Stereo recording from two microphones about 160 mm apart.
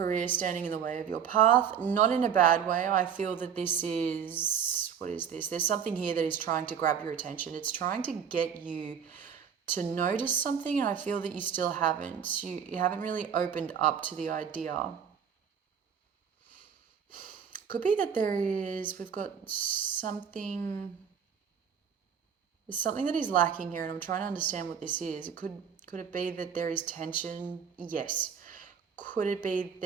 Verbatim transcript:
career standing in the way of your path. Not in a bad way. I feel that this is, what is this? There's something here that is trying to grab your attention. It's trying to get you to notice something, and I feel that you still haven't. You, you haven't really opened up to the idea. Could be that there is, we've got something, there's something that is lacking here, and I'm trying to understand what this is. It could, could it be that there is tension? Yes. Could it be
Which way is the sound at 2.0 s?
50° right (ahead or behind).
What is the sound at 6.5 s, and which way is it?
Speech, 55° right (ahead or behind).